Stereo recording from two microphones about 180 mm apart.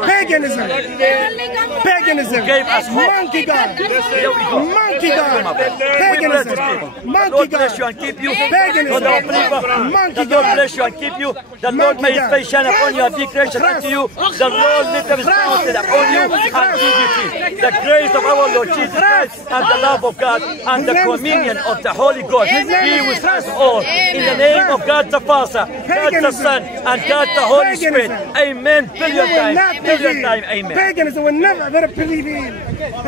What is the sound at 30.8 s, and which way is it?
A man's voice, 60° left (ahead or behind).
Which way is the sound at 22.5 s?
55° right (ahead or behind).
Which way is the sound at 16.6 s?
50° left (ahead or behind).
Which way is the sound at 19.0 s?
60° left (ahead or behind).